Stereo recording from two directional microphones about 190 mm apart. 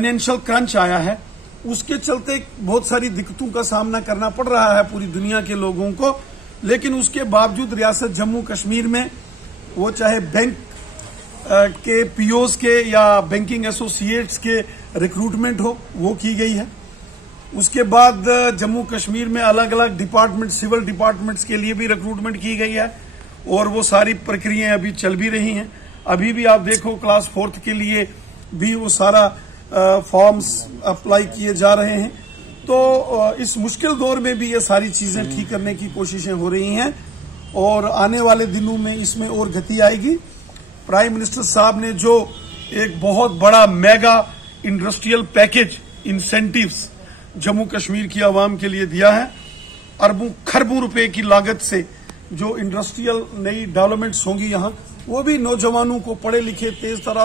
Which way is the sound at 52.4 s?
10° left (ahead or behind).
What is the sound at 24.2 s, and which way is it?
A man's voice, 5° left (ahead or behind).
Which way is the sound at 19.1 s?
10° left (ahead or behind).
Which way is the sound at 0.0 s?
Centre (ahead or behind).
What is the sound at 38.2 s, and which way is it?
A man's voice, 20° left (ahead or behind).